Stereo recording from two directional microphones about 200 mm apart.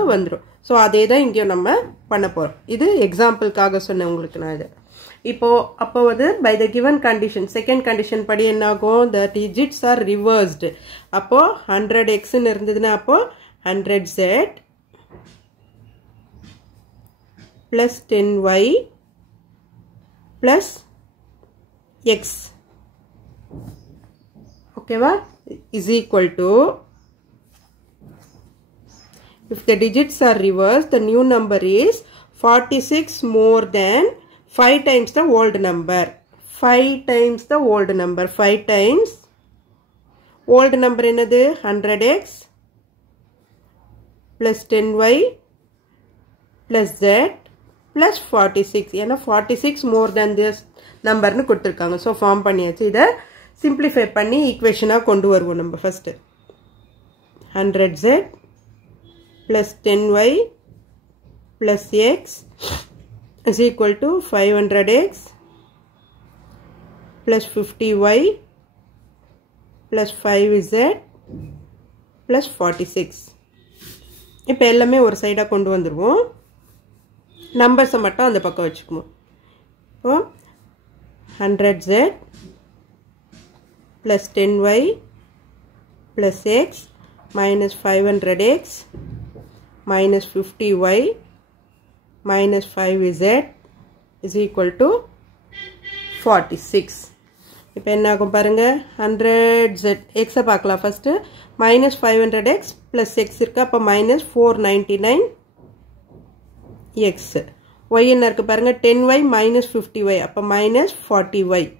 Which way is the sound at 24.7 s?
15° left (ahead or behind).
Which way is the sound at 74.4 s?
30° left (ahead or behind).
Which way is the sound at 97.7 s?
30° left (ahead or behind).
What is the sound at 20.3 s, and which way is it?
A woman's voice, 30° left (ahead or behind).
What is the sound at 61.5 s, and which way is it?
Speech, 30° left (ahead or behind).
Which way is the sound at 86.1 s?
30° left (ahead or behind).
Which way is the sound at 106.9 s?
30° left (ahead or behind).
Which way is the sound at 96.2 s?
15° left (ahead or behind).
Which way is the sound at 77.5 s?
30° left (ahead or behind).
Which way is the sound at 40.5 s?
25° left (ahead or behind).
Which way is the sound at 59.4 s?
30° left (ahead or behind).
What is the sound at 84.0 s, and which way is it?
Speech, 30° left (ahead or behind).